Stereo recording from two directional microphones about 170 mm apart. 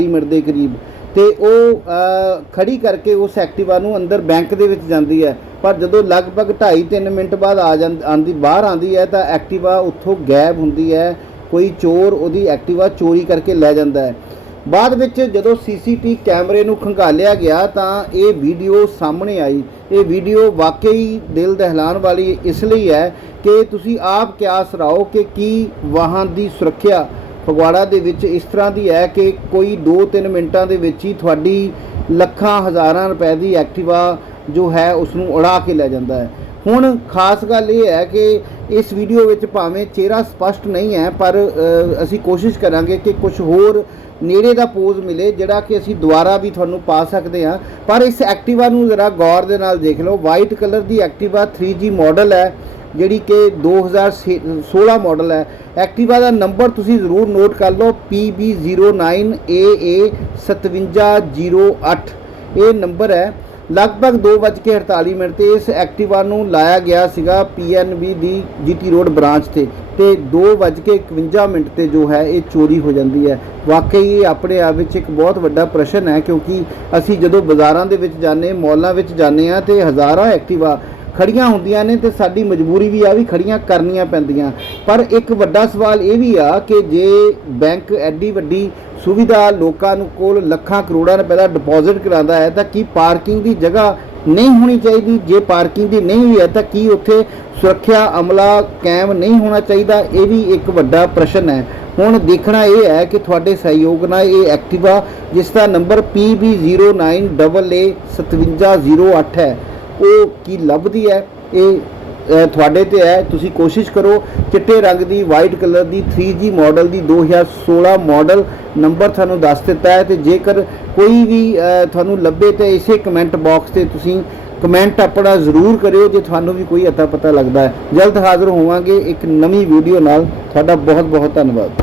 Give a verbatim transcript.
Minute ਦੇ ਕਰੀਬ ਤੇ ਉਹ ਖੜੀ ਕਰਕੇ ਉਸ ਐਕਟਿਵਾ ਨੂੰ ਅੰਦਰ ਬੈਂਕ ਦੇ ਵਿੱਚ ਜਾਂਦੀ ਹੈ। ਪਰ ਜਦੋਂ ਲਗਭਗ ਢਾਈ ਤਿੰਨ ਮਿੰਟ ਬਾਅਦ ਆ ਜਾਂ ਆਂਦੀ ਬਾਹਰ ਆਉਂਦੀ ਹੈ ਤਾਂ ਐਕਟਿਵਾ ਉੱਥੋਂ ਗਾਇਬ ਹੁੰਦੀ ਹੈ। ਕੋਈ ਚੋਰ ਉਹਦੀ ਐਕਟਿਵਾ ਚੋਰੀ ਕਰਕੇ ਲੈ ਜਾਂਦਾ ਹੈ। ਬਾਅਦ ਵਿੱਚ ਜਦੋਂ ਸੀਸੀਟੀ ਕੈਮਰੇ ਨੂੰ ਖੰਗਾਲਿਆ ਗਿਆ ਤਾਂ ਇਹ ਵੀਡੀਓ ਸਾਹਮਣੇ ਆਈ। ਇਹ ਵੀਡੀਓ ਵਾਕਈ ਦਿਲ ਦਹਿਲਾਨ ਵਾਲੀ ਇਸ ਲਈ ਹੈ ਕਿ ਤੁਸੀਂ ਆਪ ਕਿਆਸ ਲਾਓ ਕਿ ਕੀ ਵਾਹਨ ਦੀ ਸੁਰੱਖਿਆ ਫਗਵਾੜਾ ਦੇ ਵਿੱਚ ਇਸ ਤਰ੍ਹਾਂ ਦੀ ਹੈ ਕਿ ਕੋਈ ਦੋ ਤਿੰਨ ਮਿੰਟਾਂ ਦੇ ਵਿੱਚ ਹੀ ਤੁਹਾਡੀ ਲੱਖਾਂ ਹਜ਼ਾਰਾਂ ਰੁਪਏ ਦੀ ਐਕਟਿਵਾ ਜੋ ਹੈ ਉਸ ਨੂੰ ਉਡਾ ਕੇ ਲੈ ਜਾਂਦਾ ਹੈ। ਹੁਣ ਖਾਸ ਗੱਲ ਇਹ ਹੈ ਕਿ ਇਸ ਵੀਡੀਓ ਵਿੱਚ ਭਾਵੇਂ ਚਿਹਰਾ ਸਪਸ਼ਟ ਨਹੀਂ ਹੈ ਪਰ ਅਸੀਂ ਕੋਸ਼ਿਸ਼ ਕਰਾਂਗੇ ਕਿ ਕੁਝ ਹੋਰ ਨੇੜੇ ਦਾ ਪੋਜ਼ ਮਿਲੇ ਜਿਹੜਾ ਕਿ ਅਸੀਂ ਦੁਬਾਰਾ ਵੀ ਤੁਹਾਨੂੰ ਪਾ ਸਕਦੇ ਹਾਂ। ਪਰ ਇਸ ਐਕਟਿਵਾ ਨੂੰ ਜ਼ਰਾ ਗੌਰ ਦੇ ਨਾਲ ਦੇਖ ਲਓ। ਵਾਈਟ ਕਲਰ ਦੀ ਐਕਟਿਵਾ ਥ੍ਰੀ ਜੀ ਮਾਡਲ ਹੈ ਜਿਹੜੀ ਕਿ ਦੋ ਹਜ਼ਾਰ ਸੋਲਾਂ ਮਾਡਲ ਹੈ। ਐਕਟਿਵਾ ਦਾ ਨੰਬਰ ਤੁਸੀਂ ਜ਼ਰੂਰ ਨੋਟ ਕਰ ਲਓ ਪੀ ਬੀ ਜ਼ੀਰੋ ਨਾਈਨ ਏ ਏ ਸਤਵੰਜਾ ਜ਼ੀਰੋ ਅੱਠ ਇਹ ਨੰਬਰ ਹੈ। ਲਗਭਗ ਦੋ ਵੱਜ ਕੇ ਅਠਤਾਲੀ ਮਿੰਟ 'ਤੇ ਇਸ ਐਕਟਿਵਾ ਨੂੰ ਲਾਇਆ ਗਿਆ ਸੀਗਾ ਪੀ ਐਨ ਬੀ ਦੀ ਜੀ ਟੀ ਰੋਡ ਬ੍ਰਾਂਚ 'ਤੇ ਤੇ ਦੋ ਵੱਜ ਕੇ ਇਕਵੰਜਾ ਮਿੰਟ 'ਤੇ ਜੋ ਹੈ ਇਹ ਚੋਰੀ ਹੋ ਜਾਂਦੀ ਹੈ। ਵਾਕਈ ਇਹ ਆਪਣੇ ਆਪ ਵਿੱਚ ਇੱਕ ਬਹੁਤ ਵੱਡਾ ਪ੍ਰਸ਼ਨ ਹੈ ਕਿਉਂਕਿ ਅਸੀਂ ਜਦੋਂ ਬਾਜ਼ਾਰਾਂ ਦੇ ਵਿੱਚ ਜਾਂਦੇ ਮੌਲਾਂ ਵਿੱਚ ਜਾਂਦੇ ਹਾਂ ਅਤੇ ਹਜ਼ਾਰਾਂ ਐਕਟਿਵਾ ਖੜੀਆਂ ਹੁੰਦੀਆਂ ਨੇ ਅਤੇ ਸਾਡੀ ਮਜਬੂਰੀ ਵੀ ਆ ਵੀ ਖੜੀਆਂ ਕਰਨੀਆਂ ਪੈਂਦੀਆਂ। ਪਰ ਇੱਕ ਵੱਡਾ ਸਵਾਲ ਇਹ ਵੀ ਆ ਕਿ ਜੇ ਬੈਂਕ ਐਡੀ ਵੱਡੀ ਸੁਵਿਧਾ ਲੋਕਾਂ ਨੂੰ ਕੋਲ ਲੱਖਾਂ ਕਰੋੜਾਂ ਰੁਪਏ ਦਾ ਡਿਪੋਜ਼ਿਟ ਕਰਾਉਂਦਾ ਹੈ ਤਾਂ ਕੀ ਪਾਰਕਿੰਗ ਦੀ ਜਗ੍ਹਾ ਨਹੀਂ ਹੋਣੀ ਚਾਹੀਦੀ? ਜੇ ਪਾਰਕਿੰਗ ਦੀ ਨਹੀਂ ਹੋਈ ਹੈ ਤਾਂ ਕੀ ਉੱਥੇ ਸੁਰੱਖਿਆ ਅਮਲਾ ਕਾਇਮ ਨਹੀਂ ਹੋਣਾ ਚਾਹੀਦਾ? ਇਹ ਵੀ ਇੱਕ ਵੱਡਾ ਪ੍ਰਸ਼ਨ ਹੈ। ਹੁਣ ਦੇਖਣਾ ਇਹ ਹੈ ਕਿ ਤੁਹਾਡੇ ਸਹਿਯੋਗ ਨਾਲ ਇਹ ਐਕਟਿਵਾ ਜਿਸ ਦਾ number P B zero nine double ਏ ਸਤਵੰਜਾ ਜ਼ੀਰੋ ਅੱਠ ਹੈ ਉਹ ਕੀ ਲੱਭਦੀ ਹੈ? ਇਹ ਤੁਹਾਡੇ ਤੇ ਹੈ। ਤੁਸੀਂ ਕੋਸ਼ਿਸ਼ ਕਰੋ। ਚਿੱਟੇ ਰੰਗ ਦੀ ਵਾਈਟ ਕਲਰ ਦੀ ਥ੍ਰੀ ਜੀ ਮਾਡਲ ਦੀ ਦੋ ਹਜ਼ਾਰ ਸੋਲਾਂ ਮਾਡਲ ਨੰਬਰ ਤੁਹਾਨੂੰ ਦੱਸ ਦਿੱਤਾ ਹੈ। ਤੇ ਜੇਕਰ ਕੋਈ ਵੀ ਤੁਹਾਨੂੰ ਲੱਭੇ ਤਾਂ ਇਸੇ ਕਮੈਂਟ ਬਾਕਸ ਤੇ ਤੁਸੀਂ ਕਮੈਂਟ ਆਪਣਾ ਜ਼ਰੂਰ ਕਰਿਓ ਜੇ ਤੁਹਾਨੂੰ ਵੀ ਕੋਈ ਅਤਾ ਪਤਾ ਲੱਗਦਾ ਹੈ। ਜਲਦ ਹਾਜ਼ਰ ਹੋਵਾਂਗੇ ਇੱਕ ਨਵੀਂ ਵੀਡੀਓ ਨਾਲ। ਤੁਹਾਡਾ ਬਹੁਤ ਬਹੁਤ ਧੰਨਵਾਦ।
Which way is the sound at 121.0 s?
20° right (ahead or behind).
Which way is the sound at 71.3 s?
15° right (ahead or behind).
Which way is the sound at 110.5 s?
20° right (ahead or behind).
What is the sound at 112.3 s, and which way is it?
A man's voice, 20° right (ahead or behind).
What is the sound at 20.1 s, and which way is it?
A man's voice, 20° right (ahead or behind).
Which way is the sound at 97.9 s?
20° right (ahead or behind).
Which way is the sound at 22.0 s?
20° right (ahead or behind).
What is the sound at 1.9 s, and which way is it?
A man's voice, 20° right (ahead or behind).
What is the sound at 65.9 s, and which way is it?
A man's voice, 20° right (ahead or behind).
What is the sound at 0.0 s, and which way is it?
Speech, 20° right (ahead or behind).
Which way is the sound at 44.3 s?
20° right (ahead or behind).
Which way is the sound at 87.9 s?
20° right (ahead or behind).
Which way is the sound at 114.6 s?
15° right (ahead or behind).